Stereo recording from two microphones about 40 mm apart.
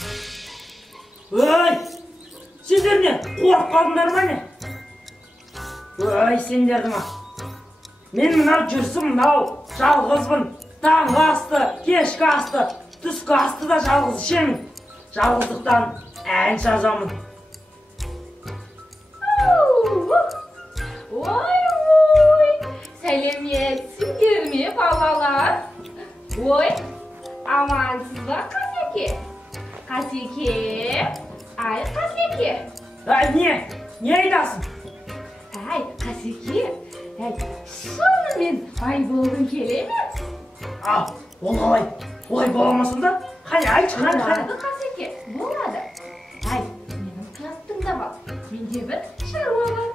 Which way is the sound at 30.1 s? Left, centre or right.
Centre.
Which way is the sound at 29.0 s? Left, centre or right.
Centre.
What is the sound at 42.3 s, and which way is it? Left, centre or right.
Speech, left.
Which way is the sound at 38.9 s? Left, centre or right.
Centre.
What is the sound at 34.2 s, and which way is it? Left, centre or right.
A woman's voice, left.